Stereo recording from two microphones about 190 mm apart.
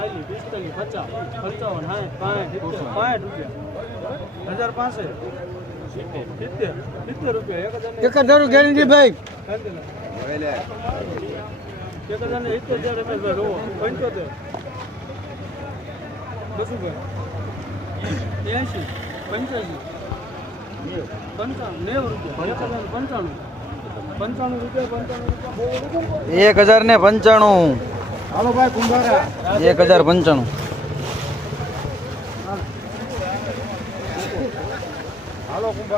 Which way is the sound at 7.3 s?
45° right (ahead or behind).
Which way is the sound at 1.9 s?
35° right (ahead or behind).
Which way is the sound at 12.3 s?
35° right (ahead or behind).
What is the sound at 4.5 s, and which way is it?
Speech, 40° right (ahead or behind).